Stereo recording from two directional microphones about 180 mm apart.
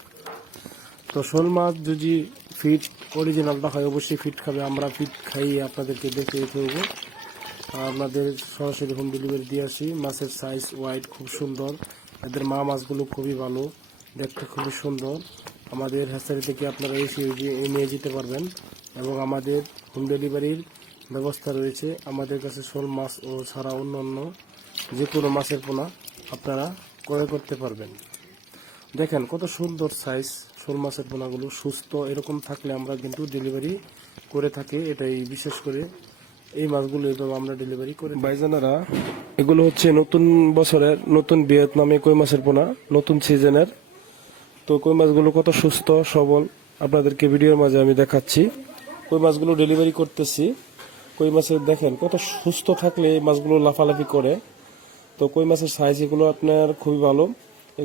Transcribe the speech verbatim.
তো শোল মাছ যদি ফিট অরিজিনালটা হয় অবশ্যই ফিট খাবে। আমরা ফিট খাইয়ে আপনাদেরকে দেখিয়ে দেবো, আপনাদের সরাসরি হোম ডেলিভারি দিয়ে আসি। মাছের সাইজ ওয়াইড খুব সুন্দর, এদের মা মাছগুলো খুবই ভালো, দেখতে খুবই সুন্দর। আমাদের হ্যাচারি থেকে আপনারা এসে নিয়ে যেতে পারবেন এবং আমাদের হোম ডেলিভারির ব্যবস্থা রয়েছে। আমাদের কাছে শোল মাছ ও ছাড়া অন্য অন্য যে কোনো মাছের পোনা আপনারা ক্রয় করতে পারবেন। দেখেন কত সুন্দর সাইজ শোল মাছের পোনাগুলো, সুস্থ এরকম থাকলে আমরা কিন্তু ডেলিভারি করে থাকি। এটাই বিশেষ করে এই মাছগুলো এভাবে আমরা ডেলিভারি করি। ভাইজানেরা, এগুলো হচ্ছে নতুন বছরের নতুন ভিয়েতনামে কই মাছের পোনা, নতুন সিজনের। তো কই মাছগুলো কত সুস্থ সবল আপনাদেরকে ভিডিওর মাঝে আমি দেখাচ্ছি। কই মাছগুলো ডেলিভারি করতেছি। কই মাছের দেখেন কত সুস্থ থাকলে এই মাছগুলো লাফালাফি করে। তো কই মাছের সাইজ এগুলো আপনার খুবই ভালো।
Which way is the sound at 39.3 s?
55° right (ahead or behind).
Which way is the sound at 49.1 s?
40° right (ahead or behind).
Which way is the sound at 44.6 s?
40° right (ahead or behind).